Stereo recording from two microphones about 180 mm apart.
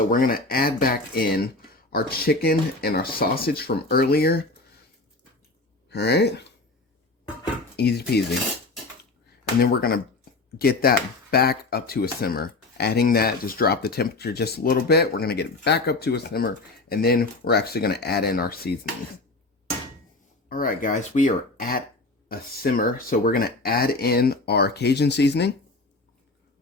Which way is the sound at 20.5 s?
50° left (ahead or behind).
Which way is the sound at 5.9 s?
65° left (ahead or behind).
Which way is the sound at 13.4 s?
55° left (ahead or behind).